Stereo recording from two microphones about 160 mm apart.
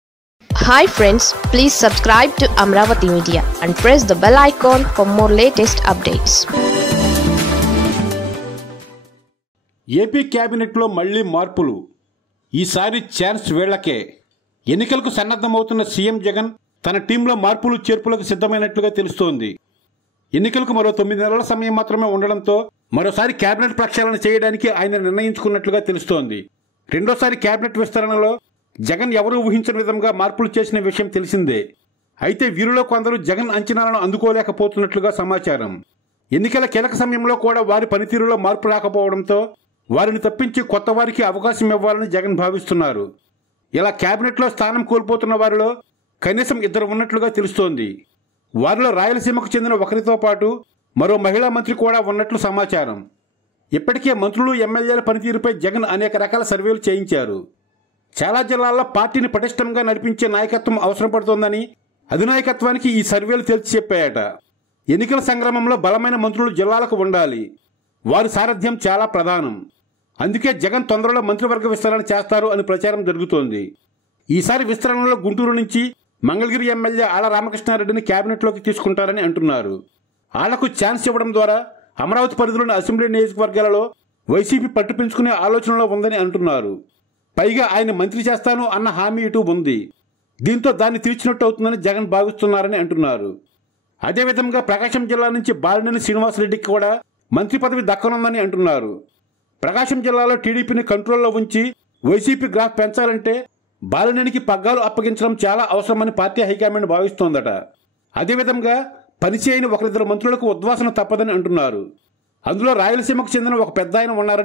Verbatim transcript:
Hi friends, please subscribe to Amravati Media and press the bell icon for more latest updates. AP క్యాబినెట్లో మళ్లీ మార్పులు. ఈసారి chance వేళ్లకే. ఎన్నికలకు సన్నద్ధమవుతున్న CM Jagan తన టీంలో మార్పులు చేర్పులకు సిద్ధమైనట్లుగా తెలుస్తోంది. ఎన్నికలకు మరో తొమ్మిది నెలల సమయం మాత్రమే ఉండడంతో మరోసారి క్యాబినెట్ ప్రక్షాళన చేయడానికి ఆయన నిర్ణయించుకున్నట్లుగా తెలుస్తోంది. రెండోసారి క్యాబినెట్ విస్తరణలో జగన్ ఎవరూ ఊహించని విధంగా మార్పులు చేసిన విషయం తెలిసిందే. అయితే వీరిలో కొందరు జగన్ అంచనాలను అందుకోలేకపోతున్నట్లుగా సమాచారం. ఎన్నికల కీలక సమయంలో కూడా వారి పనితీరులో మార్పు రాకపోవడంతో వారిని తప్పించి కొత్త వారికి అవకాశం ఇవ్వాలని జగన్ భావిస్తున్నారు. ఇలా క్యాబినెట్లో స్థానం కోల్పోతున్న వారిలో కనీసం ఇద్దరు ఉన్నట్లుగా తెలుస్తోంది. వారిలో రాయలసీమకు చెందిన ఒకరితో పాటు మరో మహిళా మంత్రి కూడా ఉన్నట్లు సమాచారం. ఇప్పటికే మంత్రులు, ఎమ్మెల్యేల పనితీరుపై జగన్ అనేక రకాల సర్వేలు చేయించారు. చాలా జిల్లాల్లో పార్టీని పటిష్టంగా నడిపించే నాయకత్వం అవసరం పడుతోందని అధినాయకత్వానికి ఈ సర్వేలు తేల్చి చెప్పాయట. ఎన్నికల సంగ్రామంలో బలమైన మంత్రులు జిల్లాలకు ఉండాలి. వారి సారథ్యం చాలా ప్రధానం. అందుకే జగన్ తొందరలో మంత్రివర్గ విస్తరణ చేస్తారు అని ప్రచారం జరుగుతోంది. ఈసారి విస్తరణలో గుంటూరు నుంచి మంగళగిరి ఎమ్మెల్యే ఆళ్ల రామకృష్ణారెడ్డిని క్యాబినెట్లోకి తీసుకుంటారని అంటున్నారు. ఆళ్లకు ఛాన్స్ ఇవ్వడం ద్వారా అమరావతి పరిధిలోని అసెంబ్లీ నియోజకవర్గాలలో వైసీపీ పట్టు పెంచుకునే ఆలోచనలో ఉందని అంటున్నారు. పైగా ఆయన మంత్రి చేస్తాను అన్న హామీ ఇటు ఉంది. దీంతో దాన్ని తీర్చినట్టు అవుతుందని జగన్ భావిస్తున్నారని అంటున్నారు. అదేవిధంగా ప్రకాశం జిల్లా నుంచి బాలినేని శ్రీనివాసరెడ్డికి కూడా మంత్రి పదవి దక్కనుందని అంటున్నారు. ప్రకాశం జిల్లాలో టీడీపీని కంట్రోల్లో ఉంచి వైసీపీ గ్రాఫ్ పెంచాలంటే బాలినేనికి పగ్గాలు అప్పగించడం చాలా అవసరమని పార్టీ హైకమాండ్ భావిస్తోందట. అదేవిధంగా పనిచేయని ఒకరిద్దరు మంత్రులకు ఉద్వాసన తప్పదని అంటున్నారు. అందులో రాయలసీమకు చెందిన ఒక పెద్ద ఆయన ఉన్నారని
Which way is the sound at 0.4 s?
Centre (ahead or behind).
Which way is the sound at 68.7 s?
40° left (ahead or behind).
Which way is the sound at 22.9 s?
50° left (ahead or behind).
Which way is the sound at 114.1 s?
30° left (ahead or behind).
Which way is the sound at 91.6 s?
45° left (ahead or behind).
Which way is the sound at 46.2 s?
40° left (ahead or behind).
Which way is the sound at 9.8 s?
35° left (ahead or behind).